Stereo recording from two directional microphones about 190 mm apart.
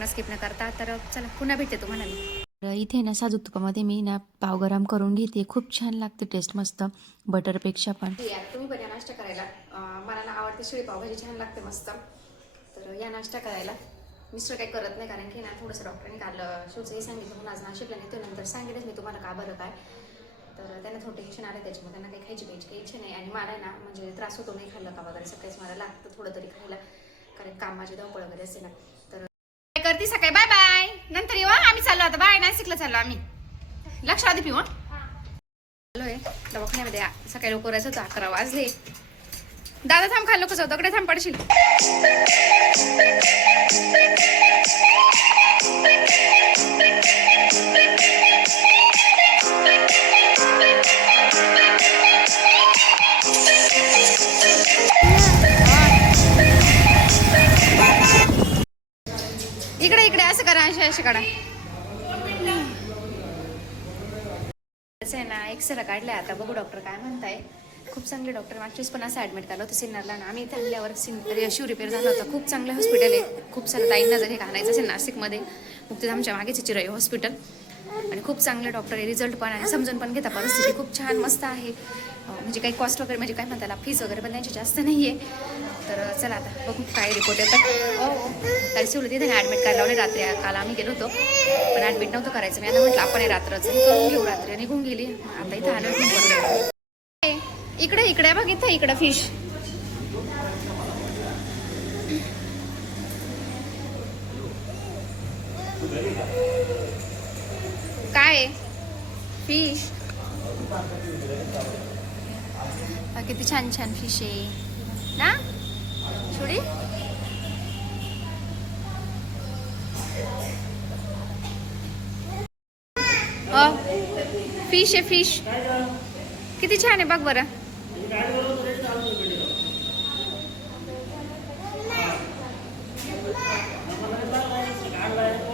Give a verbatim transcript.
Skip न करता. तर चला पुन्हा भेटते तुम्हाला मी. इथे ना साजूक तुपामध्ये मी ना पाव गरम करून घेते. खूप छान लागते, टेस्ट मस्त, बटरपेक्षा पण. तुम्ही पण या नाश्ता करायला. मला ना आवडते शिळी पावभाजी, छान लागते मस्त. तर या नाश्ता करायला. मिस्टर काही करत नाही, कारण की ना थोडंसं डॉक्टरांनी काल शिवचंही सांगितलं म्हणून आज नाशिकला नेतो. नंतर सांगितलंच मी तुम्हाला का बरं काय. तर त्यांना थोडं टेन्शन आलं त्याच्यामुळे. त्यांना काही खायची प्यायची काही इच्छा नाही. आणि मला ना म्हणजे त्रास होतो नाही खाल्लं का वगैरे. सकाळीच मला लागतं थोडं तरी खायला, कारण कामाची धावपळ वगैरे असते ना. तर काय करते सकाळी. बाय बाय, नंतर येऊ. आम्ही चाललो आता. बाय, नाशिकला चाललो आम्ही. लक्ष आधी पिऊ. चालू आहे दवाखान्यामध्ये. सकाळी लवकर यायचं होतं, अकरा वाजले. दादा थांब, खाल्लं कसं होतं, कडे थांब पडशील. इकडे इकडे असं करा, अशा अशा काढा. असं आहे ना, एक्सरे काढलाय आता. बघू डॉक्टर काय म्हणताय. खूप चांगले डॉक्टर. मागच्याच पण असं ॲडमिट केलं होतं सिन्नरला ना. आम्ही इथे आणल्यावर सिन शिव रिपेअर झालं होतं. खूप चांगलं हॉस्पिटल आहे. खूप सारं ताईंना जर हे आणायचं असेल नाशिकमध्ये, मग ते आमच्या मागेच चिराई हॉस्पिटल. आणि खूप चांगले डॉक्टर आहे. रिझल्ट पण आहे, समजून पण घेता. परिस्थिती खूप छान मस्त आहे. म्हणजे काही कॉस्ट वगैरे म्हणजे काय म्हणताला फीस वगैरे पण त्यांची जास्त नाही आहे. तर चला आता बघू काय रिपोर्ट येतात. हो तरी शिवलं तिथे ॲडमिट करायला लावले रात्री. काल आम्ही गेलो होतो पण ॲडमिट नव्हतं करायचं. मी आता म्हटलं आपण रात्रच करून घेऊ. रात्री निघून गेली. आता इथं आलं. इकडे इकडे बघ, इथं इकडं फिश. काय फिश. किती छान छान फिश आहे ना छोडी. फिश आहे फिश. किती छान आहे बघ बरं.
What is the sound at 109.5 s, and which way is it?
Speech, 10° left (ahead or behind).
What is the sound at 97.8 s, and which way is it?
A woman's voice, 20° left (ahead or behind).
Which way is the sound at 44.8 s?
55° right (ahead or behind).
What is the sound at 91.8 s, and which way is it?
Speech, centre (ahead or behind).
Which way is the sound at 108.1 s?
5° left (ahead or behind).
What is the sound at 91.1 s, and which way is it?
Speech, 15° left (ahead or behind).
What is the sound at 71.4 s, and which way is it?
A woman's voice, centre (ahead or behind).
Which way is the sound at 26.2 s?
10° left (ahead or behind).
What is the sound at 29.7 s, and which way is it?
A woman's voice, 5° left (ahead or behind).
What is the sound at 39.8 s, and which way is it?
A woman's voice, centre (ahead or behind).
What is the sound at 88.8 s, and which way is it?
A woman's voice, centre (ahead or behind).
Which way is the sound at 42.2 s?
20° right (ahead or behind).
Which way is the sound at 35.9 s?
Centre (ahead or behind).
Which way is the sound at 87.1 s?
30° left (ahead or behind).